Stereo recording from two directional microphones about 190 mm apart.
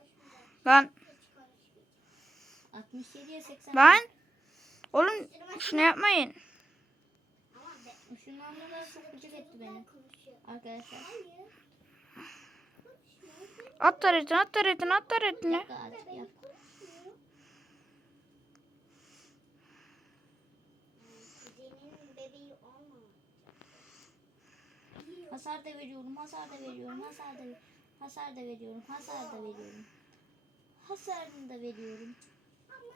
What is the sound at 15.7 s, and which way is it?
A child's voice, 40° right (ahead or behind).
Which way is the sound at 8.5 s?
Centre (ahead or behind).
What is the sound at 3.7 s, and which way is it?
A child's voice, centre (ahead or behind).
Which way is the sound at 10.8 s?
Centre (ahead or behind).